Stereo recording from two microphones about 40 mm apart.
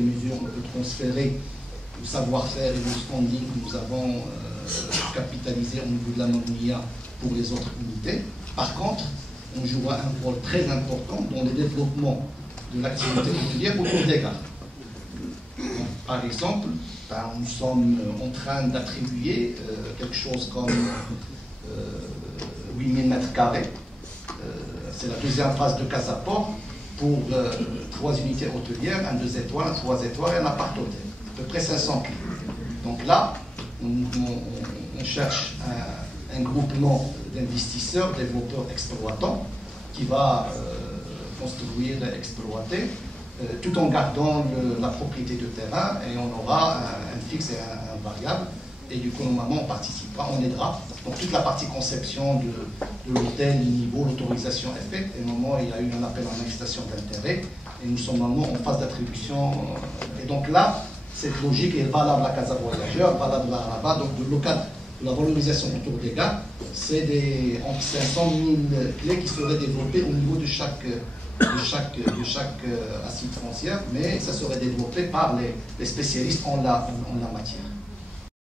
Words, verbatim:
Les mesures ont été transférées au savoir-faire et au standing que nous avons euh, capitalisé au niveau de la Mamounia pour les autres unités. Par contre, on jouera un rôle très important dans le développement de l'activité hôtelière autour des gares. Par exemple, ben, nous sommes en train d'attribuer euh, quelque chose comme euh, huit mille mètres carrés. Euh, C'est la deuxième phase de Casaport pour euh, trois unités hôtelières, un deux étoiles, un trois étoiles et un appart-hôtel. À peu près cinq cents pieds. Donc là, on, on, on cherche un, un groupement d'investisseurs, développeurs, exploitants qui va euh, construire et exploiter euh, tout en gardant le, la propriété de terrain, et on aura un, un fixe et un, un variable, et du coup normalement on participera, on aidera. Donc toute la partie conception de, de l'hôtel, les niveaux, l'autorisation est faite, et au moment il y a eu un appel en manifestation d'intérêt, et nous sommes normalement en phase d'attribution. Et donc là, cette logique est valable à Casa Voyageurs, valable à Rabat, donc de local. La valorisation autour des gares, c'est entre cinq cent mille clés qui seraient développées au niveau de chaque, de chaque, de chaque euh, assise foncière, mais ça serait développé par les, les spécialistes en la, en, en la matière.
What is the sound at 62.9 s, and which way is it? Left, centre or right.
A man's voice, centre.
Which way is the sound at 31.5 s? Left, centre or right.
Centre.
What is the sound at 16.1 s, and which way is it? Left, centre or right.
Speech, centre.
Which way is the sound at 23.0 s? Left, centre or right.
Centre.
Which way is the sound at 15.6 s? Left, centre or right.
Centre.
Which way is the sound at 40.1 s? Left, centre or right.
Centre.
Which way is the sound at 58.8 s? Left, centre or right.
Centre.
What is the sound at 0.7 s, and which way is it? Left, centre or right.
A man's voice, centre.